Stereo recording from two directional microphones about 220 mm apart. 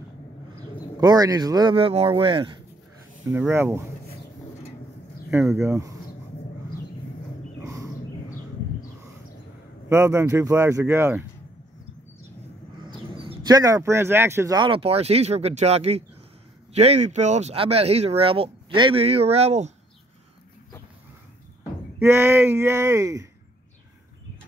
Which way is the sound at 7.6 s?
15° right (ahead or behind).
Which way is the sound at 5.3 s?
Centre (ahead or behind).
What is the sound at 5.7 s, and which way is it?
Speech, 15° right (ahead or behind).